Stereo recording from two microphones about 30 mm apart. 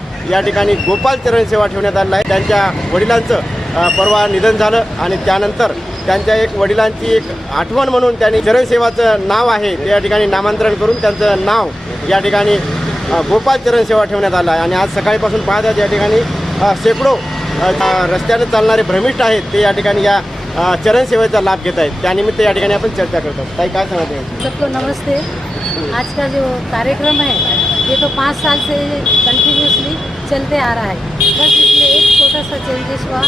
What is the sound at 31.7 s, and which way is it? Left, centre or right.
Fire alarm, centre.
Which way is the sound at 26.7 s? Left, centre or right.
Centre.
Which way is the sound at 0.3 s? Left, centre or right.
Centre.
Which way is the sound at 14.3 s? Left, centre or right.
Centre.